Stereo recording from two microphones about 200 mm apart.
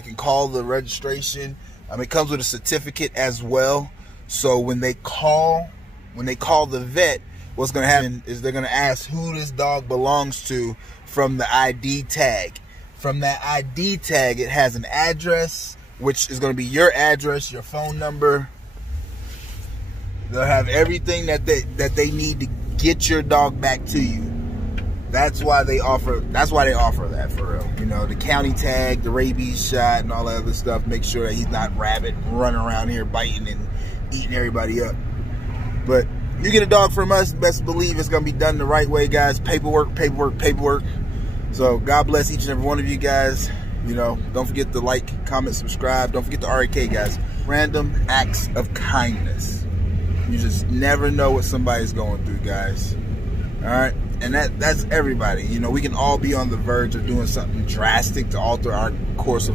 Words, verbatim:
You can call the registration. Um, it comes with a certificate as well. So when they call, when they call the vet, what's going to happen is they're going to ask who this dog belongs to from the I D tag. From that I D tag, it has an address, which is going to be your address, your phone number. They'll have everything that they that they need to get your dog back to you. That's why they offer. That's why they offer that, for real. You know, the county tag, the rabies shot, and all that other stuff. Make sure that he's not rabid, running around here biting and eating everybody up. But you get a dog from us, best believe it's gonna be done the right way, guys. Paperwork, paperwork, paperwork. So God bless each and every one of you guys. You know, don't forget to like, comment, subscribe. Don't forget the R A K, guys. Random acts of kindness. You just never know what somebody's going through, guys. All right, and that that's everybody. You know, we can all be on the verge of doing something drastic to alter our course of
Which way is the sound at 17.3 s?
20° left (ahead or behind).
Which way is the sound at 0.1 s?
5° left (ahead or behind).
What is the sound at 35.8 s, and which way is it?
Speech, 15° left (ahead or behind).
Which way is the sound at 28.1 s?
10° left (ahead or behind).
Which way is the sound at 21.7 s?
10° left (ahead or behind).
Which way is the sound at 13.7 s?
10° left (ahead or behind).